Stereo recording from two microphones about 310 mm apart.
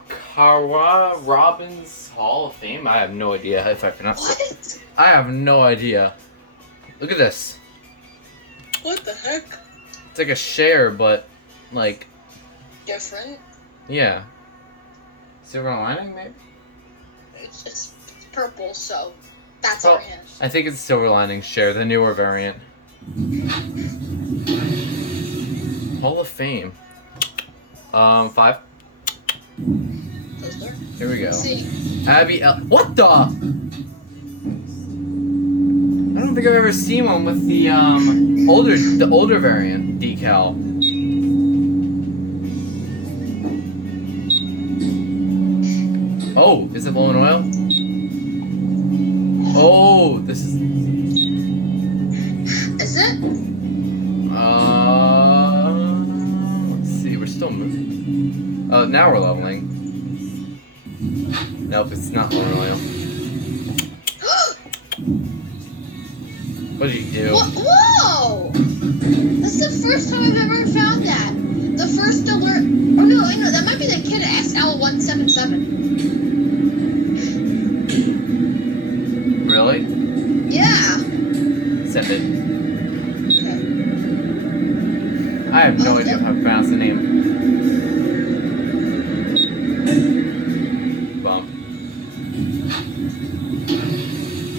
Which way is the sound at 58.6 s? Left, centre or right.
Left.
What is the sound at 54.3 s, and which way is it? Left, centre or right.
Mantra, left.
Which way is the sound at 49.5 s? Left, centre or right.
Left.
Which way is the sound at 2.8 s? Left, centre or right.
Left.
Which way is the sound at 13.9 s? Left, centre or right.
Left.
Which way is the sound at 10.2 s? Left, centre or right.
Left.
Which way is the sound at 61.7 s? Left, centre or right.
Left.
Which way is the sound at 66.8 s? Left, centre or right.
Left.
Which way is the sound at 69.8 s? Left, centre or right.
Left.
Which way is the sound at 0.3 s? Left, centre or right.
Left.